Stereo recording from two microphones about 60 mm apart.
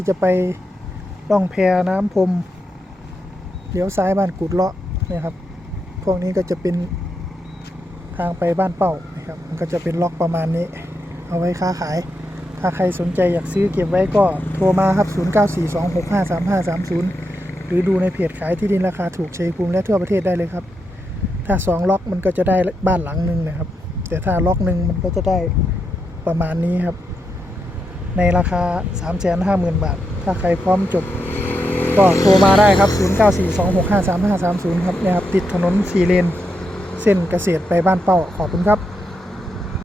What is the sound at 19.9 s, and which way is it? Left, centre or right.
Speech, right.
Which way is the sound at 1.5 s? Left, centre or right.
Centre.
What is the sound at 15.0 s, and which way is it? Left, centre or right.
Speech, left.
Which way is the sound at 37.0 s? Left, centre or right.
Right.